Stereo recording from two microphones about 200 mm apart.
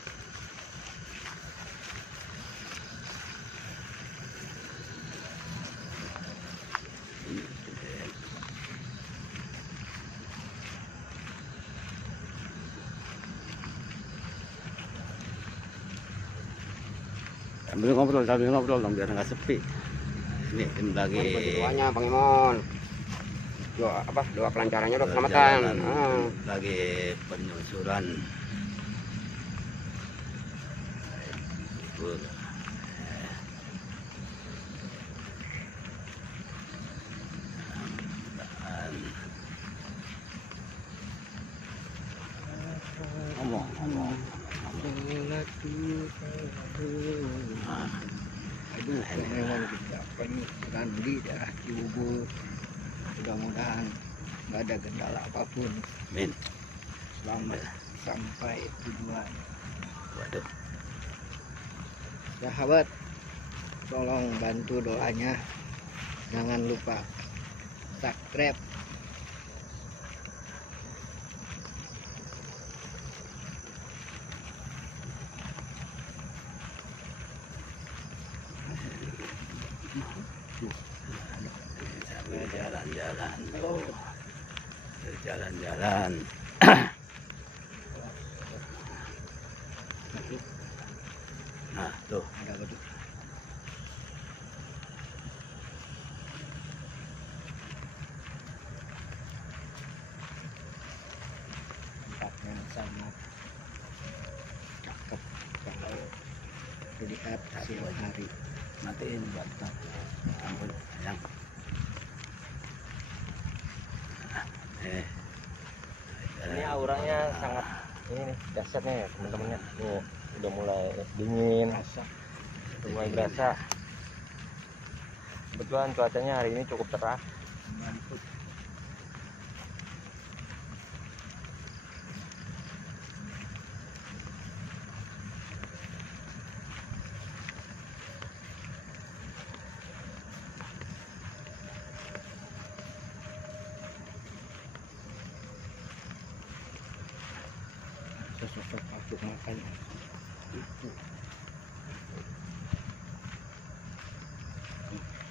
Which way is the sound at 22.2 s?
15° left (ahead or behind).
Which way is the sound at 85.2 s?
5° left (ahead or behind).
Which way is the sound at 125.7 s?
10° right (ahead or behind).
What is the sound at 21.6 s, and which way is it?
Speech, 20° left (ahead or behind).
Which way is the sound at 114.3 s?
5° left (ahead or behind).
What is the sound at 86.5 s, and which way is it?
Dog, 5° left (ahead or behind).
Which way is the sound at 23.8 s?
10° left (ahead or behind).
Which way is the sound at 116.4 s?
Centre (ahead or behind).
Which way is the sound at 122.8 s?
5° left (ahead or behind).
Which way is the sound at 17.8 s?
5° left (ahead or behind).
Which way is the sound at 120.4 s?
25° right (ahead or behind).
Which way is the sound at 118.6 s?
20° right (ahead or behind).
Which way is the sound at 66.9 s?
45° left (ahead or behind).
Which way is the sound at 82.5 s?
Centre (ahead or behind).